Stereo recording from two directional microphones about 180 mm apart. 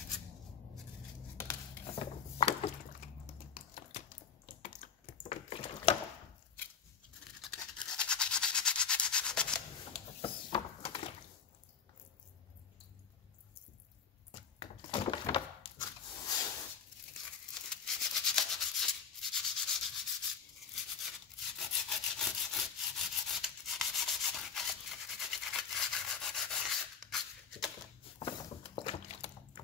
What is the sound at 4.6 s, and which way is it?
Typing, 45° left (ahead or behind).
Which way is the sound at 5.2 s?
35° left (ahead or behind).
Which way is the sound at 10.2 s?
30° left (ahead or behind).